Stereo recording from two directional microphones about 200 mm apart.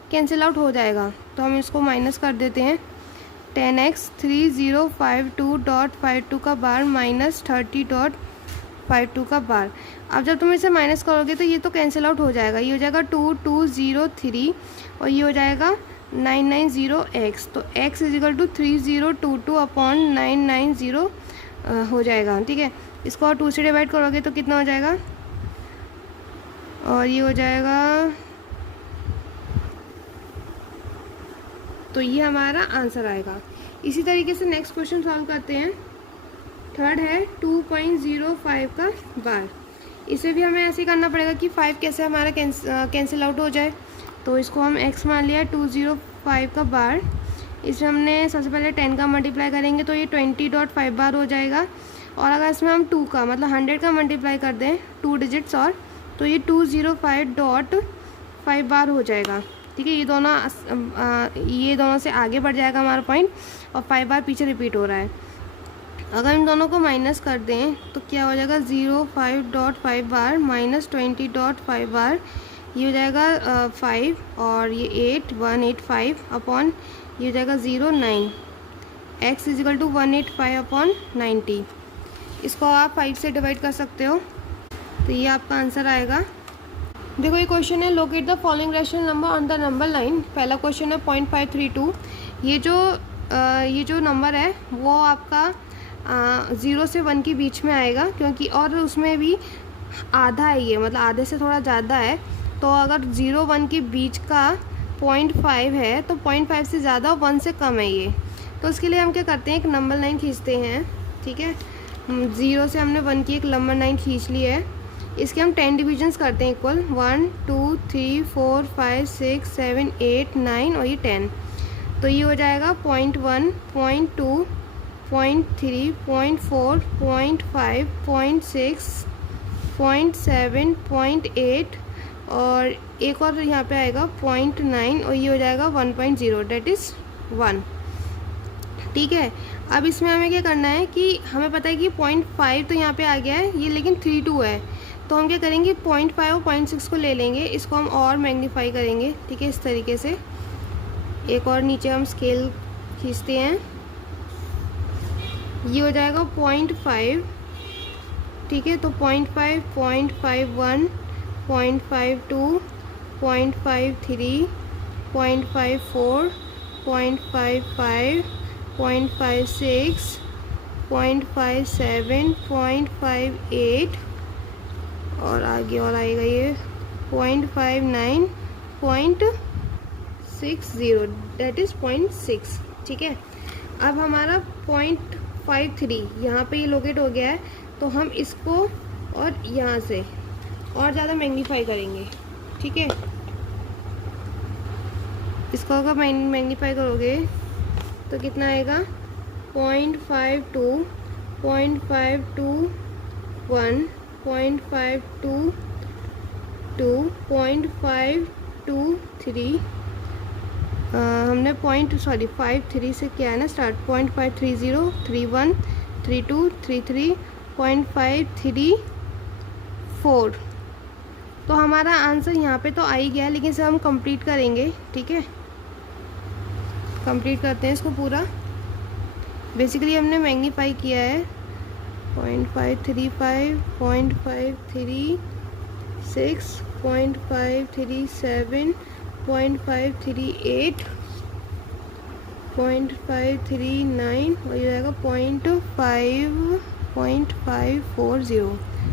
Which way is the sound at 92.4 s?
45° left (ahead or behind).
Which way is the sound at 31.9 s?
55° left (ahead or behind).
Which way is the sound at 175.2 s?
45° left (ahead or behind).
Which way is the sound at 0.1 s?
55° left (ahead or behind).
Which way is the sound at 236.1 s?
55° left (ahead or behind).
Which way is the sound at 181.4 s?
45° left (ahead or behind).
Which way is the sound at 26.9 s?
60° left (ahead or behind).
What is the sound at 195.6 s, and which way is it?
A woman's voice, 50° left (ahead or behind).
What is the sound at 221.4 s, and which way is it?
A woman's voice, 55° left (ahead or behind).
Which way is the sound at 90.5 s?
30° left (ahead or behind).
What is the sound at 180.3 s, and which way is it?
A woman's voice, 45° left (ahead or behind).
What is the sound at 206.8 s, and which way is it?
A woman's voice, 55° left (ahead or behind).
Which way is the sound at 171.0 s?
45° left (ahead or behind).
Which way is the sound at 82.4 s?
40° left (ahead or behind).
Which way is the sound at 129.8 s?
50° left (ahead or behind).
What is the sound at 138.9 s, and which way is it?
A woman's voice, 45° left (ahead or behind).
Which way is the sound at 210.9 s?
55° left (ahead or behind).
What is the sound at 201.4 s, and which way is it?
A woman's voice, 55° left (ahead or behind).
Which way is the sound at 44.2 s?
60° left (ahead or behind).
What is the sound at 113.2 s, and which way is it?
A woman's voice, 45° left (ahead or behind).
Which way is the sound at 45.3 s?
60° left (ahead or behind).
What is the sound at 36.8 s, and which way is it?
A woman's voice, 50° left (ahead or behind).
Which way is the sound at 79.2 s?
55° left (ahead or behind).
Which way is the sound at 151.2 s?
45° left (ahead or behind).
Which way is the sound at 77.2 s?
55° left (ahead or behind).